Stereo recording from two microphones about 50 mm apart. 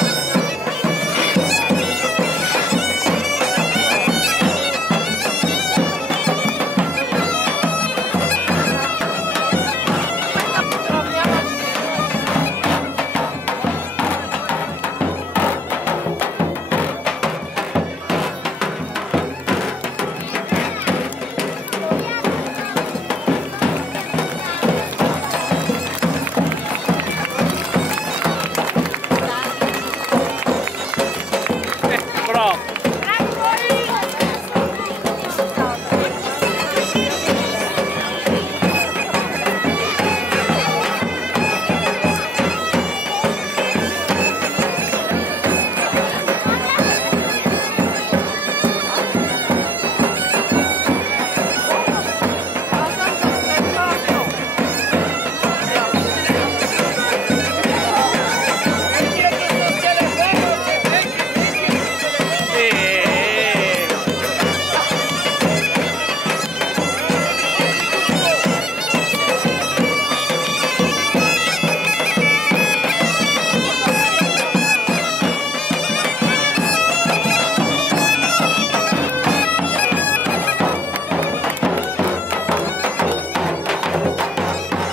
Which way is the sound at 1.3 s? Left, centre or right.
Centre.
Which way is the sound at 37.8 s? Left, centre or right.
Right.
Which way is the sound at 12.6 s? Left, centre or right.
Left.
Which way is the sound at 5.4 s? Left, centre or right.
Centre.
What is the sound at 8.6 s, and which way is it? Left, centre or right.
Bagpipes, left.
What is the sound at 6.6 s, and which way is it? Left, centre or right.
Bagpipes, right.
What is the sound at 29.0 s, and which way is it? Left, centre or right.
Run, right.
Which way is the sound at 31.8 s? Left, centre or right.
Centre.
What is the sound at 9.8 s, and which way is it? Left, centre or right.
Bagpipes, centre.